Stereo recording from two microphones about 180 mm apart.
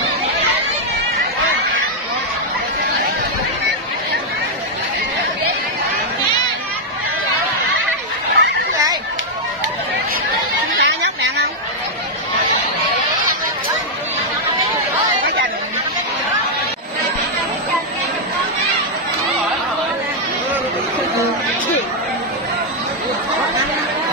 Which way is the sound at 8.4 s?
70° right (ahead or behind).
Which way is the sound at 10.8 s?
70° right (ahead or behind).